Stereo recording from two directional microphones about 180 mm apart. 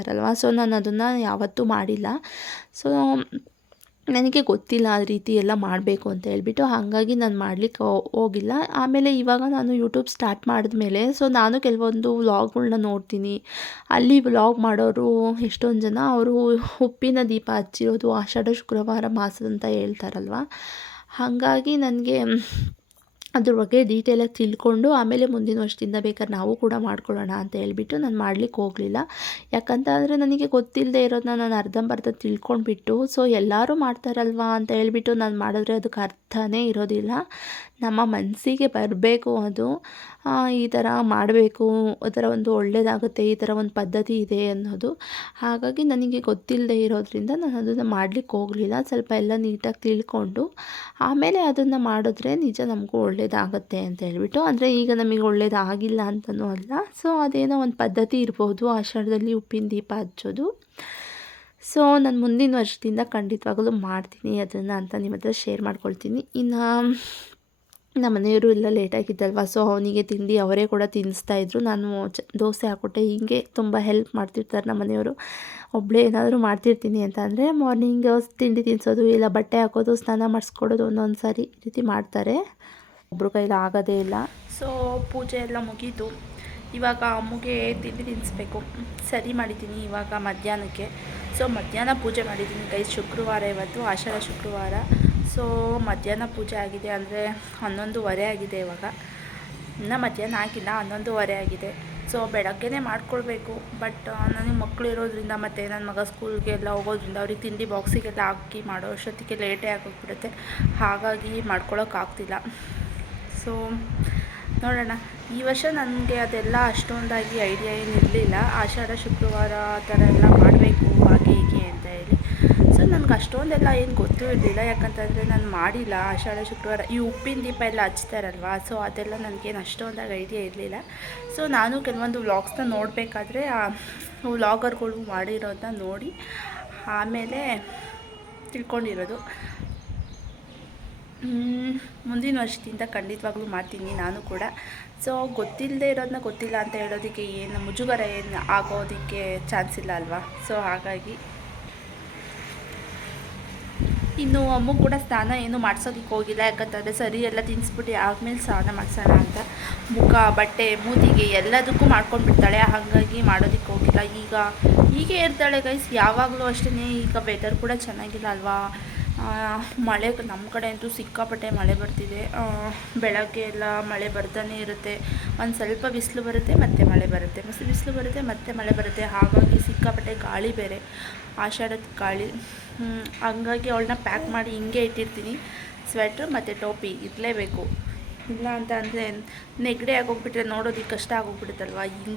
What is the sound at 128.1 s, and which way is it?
A woman's voice, 5° left (ahead or behind).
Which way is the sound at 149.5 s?
Centre (ahead or behind).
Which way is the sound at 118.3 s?
Centre (ahead or behind).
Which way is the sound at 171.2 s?
Centre (ahead or behind).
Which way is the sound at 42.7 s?
10° left (ahead or behind).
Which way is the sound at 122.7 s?
10° left (ahead or behind).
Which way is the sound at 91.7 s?
5° left (ahead or behind).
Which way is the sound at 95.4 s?
10° left (ahead or behind).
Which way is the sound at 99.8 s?
5° left (ahead or behind).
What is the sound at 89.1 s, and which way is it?
A woman's voice, 5° left (ahead or behind).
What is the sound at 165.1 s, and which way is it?
A woman's voice, centre (ahead or behind).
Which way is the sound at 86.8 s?
5° left (ahead or behind).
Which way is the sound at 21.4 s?
15° left (ahead or behind).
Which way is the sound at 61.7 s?
10° left (ahead or behind).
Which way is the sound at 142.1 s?
5° left (ahead or behind).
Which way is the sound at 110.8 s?
10° left (ahead or behind).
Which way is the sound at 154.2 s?
Centre (ahead or behind).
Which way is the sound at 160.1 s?
5° right (ahead or behind).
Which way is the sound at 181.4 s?
Centre (ahead or behind).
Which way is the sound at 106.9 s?
10° left (ahead or behind).